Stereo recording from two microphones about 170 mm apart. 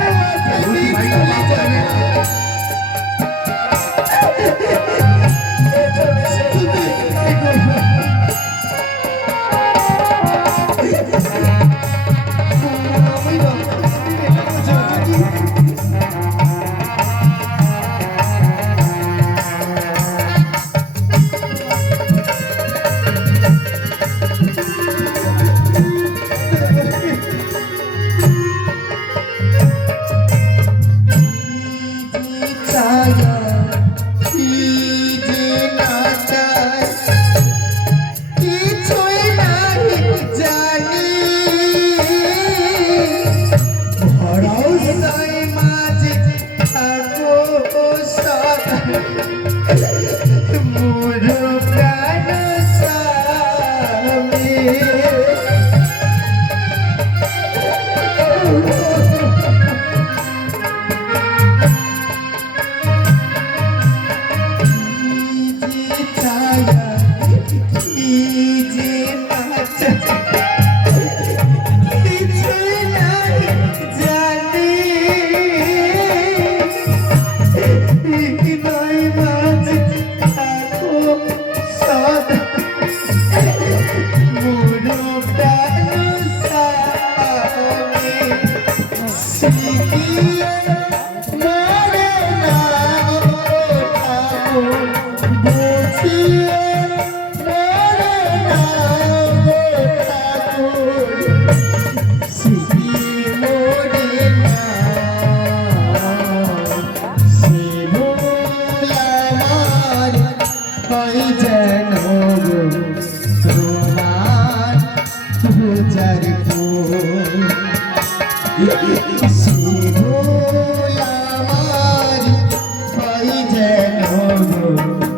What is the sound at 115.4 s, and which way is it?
Music, 75° left (ahead or behind).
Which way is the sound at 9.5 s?
65° left (ahead or behind).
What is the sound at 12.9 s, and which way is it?
Music, 60° left (ahead or behind).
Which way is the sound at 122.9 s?
65° left (ahead or behind).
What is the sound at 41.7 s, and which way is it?
Music, 60° left (ahead or behind).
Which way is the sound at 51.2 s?
60° left (ahead or behind).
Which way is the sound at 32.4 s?
60° left (ahead or behind).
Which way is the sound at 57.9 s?
60° left (ahead or behind).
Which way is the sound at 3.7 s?
65° left (ahead or behind).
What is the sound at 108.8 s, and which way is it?
Music, 65° left (ahead or behind).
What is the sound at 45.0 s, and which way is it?
Music, 60° left (ahead or behind).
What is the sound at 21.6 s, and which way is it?
Music, 60° left (ahead or behind).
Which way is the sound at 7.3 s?
60° left (ahead or behind).